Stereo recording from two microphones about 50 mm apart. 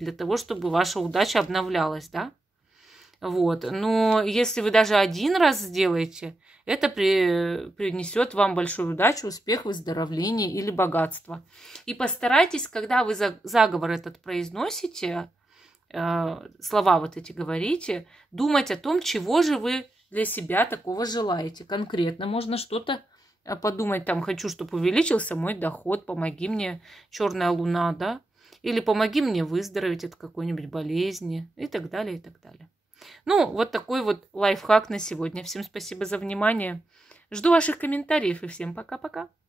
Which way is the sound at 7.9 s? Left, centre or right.
Left.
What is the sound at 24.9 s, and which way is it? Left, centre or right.
Speech, left.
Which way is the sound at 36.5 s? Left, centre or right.
Left.